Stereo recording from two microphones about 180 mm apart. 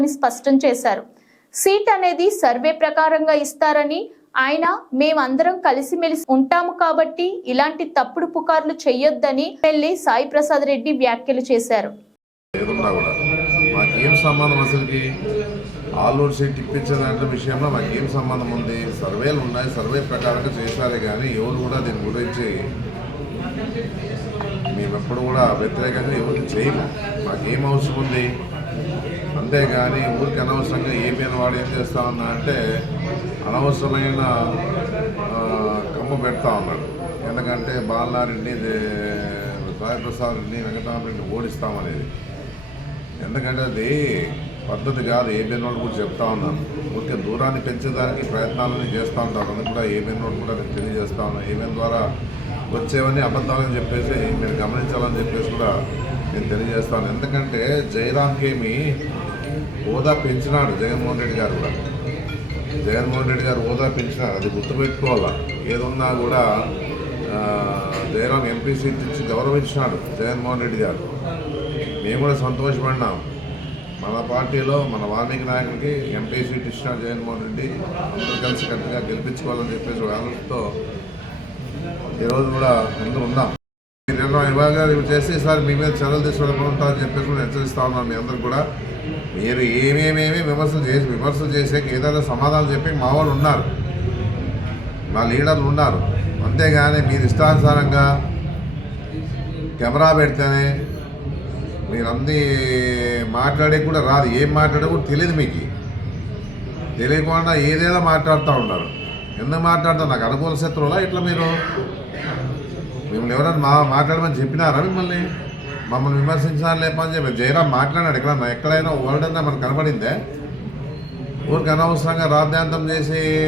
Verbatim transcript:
స్పష్టం చేశారు. సీట్ అనేది సర్వే ప్రకారంగా ఇస్తారని, ఆయన మేమందరం కలిసిమెలిసి ఉంటాము కాబట్టి ఇలాంటి తప్పుడు పుకార్లు చేయొద్దని ఎమ్మెల్యే సాయి ప్రసాద్ రెడ్డి వ్యాఖ్యలు చేశారు. మాకేం సంబంధం, అసలుకి ఆల్లోడ్ సీట్ ఇప్పించిన విషయంలో మాకేం సంబంధం ఉంది? సర్వేలు ఉన్నాయి, సర్వే ప్రకారంగా చేశారే కానీ ఎవరు కూడా దీని గురించి మేము ఎప్పుడు కూడా వ్యతిరేకంగా ఎవరికి చేయము. మాకేం అవసరం ఉంది? అంతేగాని ఊరికి అనవసరంగా ఏమైనా వాడు ఏం చేస్తా ఉన్నా అంటే అనవసరమైన కమ్మ పెడతా ఉన్నాడు. ఎందుకంటే బాలనారెడ్డి, సాయి ప్రసాద్ రెడ్డి, వెంకటరామరెడ్డి ఓడిస్తామనేది. ఎందుకంటే అది పద్ధతి కాదు. ఏబిఎన్ వాళ్ళు కూడా చెప్తా ఉన్నాను, ఊరికే దూరాన్ని పెంచేదానికి ప్రయత్నాలని చేస్తూ ఉంటారు. అందుకు కూడా ఏబిఎన్ వాళ్ళు కూడా తెలియజేస్తా ఉన్నాను. ఏబిఎన్ ద్వారా వచ్చేవన్నీ అబద్ధాలని చెప్పేసి మీరు గమనించాలని చెప్పేసి కూడా నేను తెలియజేస్తాను. ఎందుకంటే జయరామ్కేమి హోదా పెంచినాడు జగన్మోహన్ రెడ్డి గారు కూడా. జగన్మోహన్ రెడ్డి గారు హోదా పెంచినారు, అది గుర్తుపెట్టుకోవాలా. ఏదున్నా కూడా జయరామ్ ఎంపీ సీట్ ఇచ్చి గౌరవించినాడు జగన్మోహన్ రెడ్డి గారు. మేము కూడా సంతోషపడినాం. మన పార్టీలో మన వాల్మీకి నాయకుడికి ఎంపీ సీట్ ఇచ్చినాడు జగన్మోహన్ రెడ్డి. అందరూ కలిసి కరెక్ట్గా గెలిపించుకోవాలని చెప్పేసి ఆలోచనతో ఈరోజు కూడా అందరూ ఉన్నాం. ఇవాళ చేసి ఈసారి మీ మీద చర్యలు తీసుకోవాలని చెప్పేసి కూడా హెచ్చరిస్తా ఉన్నాం. మీ అందరూ కూడా మీరు ఏమేమేమి విమర్శలు చేసి విమర్శలు చేసే ఏదైనా సమాధానం చెప్పి మా వాళ్ళు ఉన్నారు, మా లీడర్లు ఉన్నారు. అంతేగాని మీరు ఇష్టానుసారంగా కెమెరా పెడితేనే మీరు అన్నీ మాట్లాడే కూడా రాదు. ఏం మాట్లాడే కూడా తెలియదు, మీకు తెలియకుండా ఏదేదో మాట్లాడుతూ ఉన్నారు. ఎందుకు మాట్లాడతారు? నాకు అనుకూల శత్రువులా ఇట్లా? మీరు మిమ్మల్ని ఎవరైనా మా మాట్లాడమని చెప్పినారా? మిమ్మల్ని మమ్మల్ని విమర్శించాలని లేపని చెప్పి జయరామ్ మాట్లాడాడు. ఎక్కడన్నా ఎక్కడైనా వర్డ్ అంతా మనకు కనపడిందే? ఊరికి అనవసరంగా రాద్ధాంతం చేసి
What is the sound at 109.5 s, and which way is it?
A man's voice, 25° left (ahead or behind).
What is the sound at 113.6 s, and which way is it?
A man's voice, 30° left (ahead or behind).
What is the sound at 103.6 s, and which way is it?
A man's voice, 30° left (ahead or behind).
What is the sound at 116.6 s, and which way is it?
A man's voice, 25° left (ahead or behind).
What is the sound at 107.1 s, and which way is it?
A man's voice, 25° left (ahead or behind).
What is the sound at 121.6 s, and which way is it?
A man's voice, 25° left (ahead or behind).